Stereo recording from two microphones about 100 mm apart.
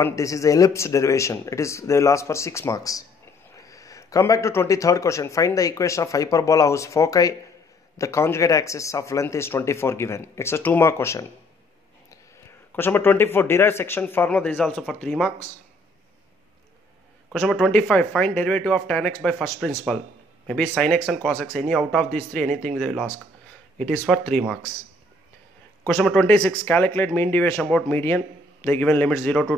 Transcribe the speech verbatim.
And this is the ellipse derivation. It is, they will ask for six marks. Come back to twenty-third question. Find the equation of hyperbola whose foci, the conjugate axis of length is twenty-four given. It's a two mark question. Question number twenty-four. Derive section formula. This is also for three marks. Question number twenty-five. Find derivative of tan x by first principle. Maybe sin x and cos x. Any out of these three, anything they will ask. It is for three marks. Question number twenty-six. Calculate mean deviation about median. They given limit zero to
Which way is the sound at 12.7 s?
20° left (ahead or behind).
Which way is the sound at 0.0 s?
30° left (ahead or behind).